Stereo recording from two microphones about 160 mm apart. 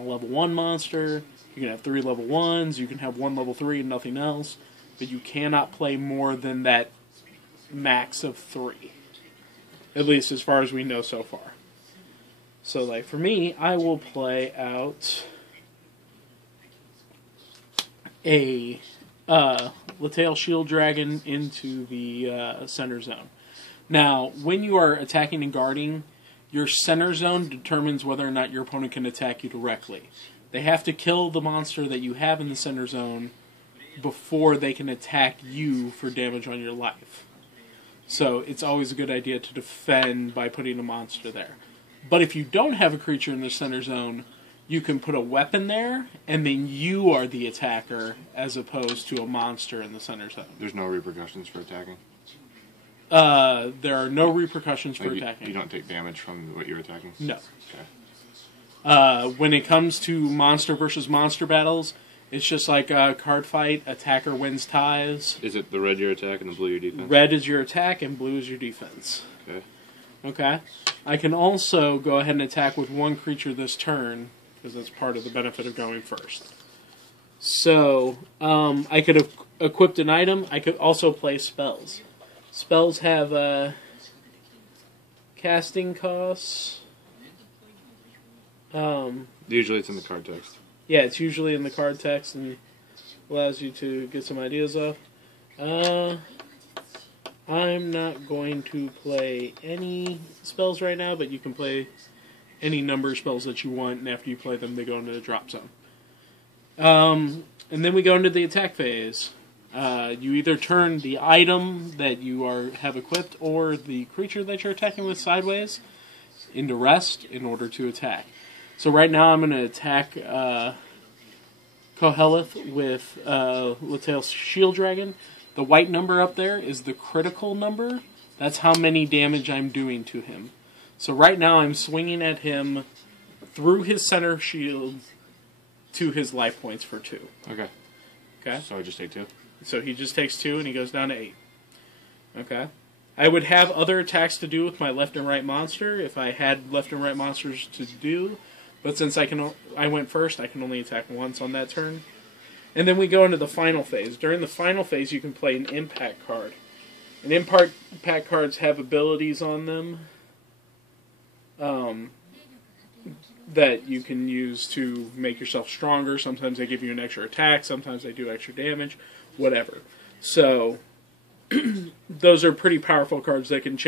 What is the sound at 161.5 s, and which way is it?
Speech, 55° left (ahead or behind).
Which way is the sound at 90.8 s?
55° left (ahead or behind).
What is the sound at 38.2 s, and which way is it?
Speech, 55° left (ahead or behind).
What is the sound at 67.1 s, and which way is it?
Speech, 55° left (ahead or behind).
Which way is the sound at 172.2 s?
55° left (ahead or behind).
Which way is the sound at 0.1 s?
55° left (ahead or behind).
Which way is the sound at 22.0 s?
50° left (ahead or behind).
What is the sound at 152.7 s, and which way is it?
Speech, 55° left (ahead or behind).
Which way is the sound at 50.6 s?
55° right (ahead or behind).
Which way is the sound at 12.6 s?
55° left (ahead or behind).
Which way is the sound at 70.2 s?
55° left (ahead or behind).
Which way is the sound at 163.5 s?
55° left (ahead or behind).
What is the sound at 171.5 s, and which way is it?
Throat clearing, 55° left (ahead or behind).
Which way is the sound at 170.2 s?
55° left (ahead or behind).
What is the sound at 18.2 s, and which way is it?
Speech, 50° left (ahead or behind).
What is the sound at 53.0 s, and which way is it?
Speech, 55° left (ahead or behind).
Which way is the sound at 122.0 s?
50° left (ahead or behind).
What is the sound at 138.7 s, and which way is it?
Speech, 55° right (ahead or behind).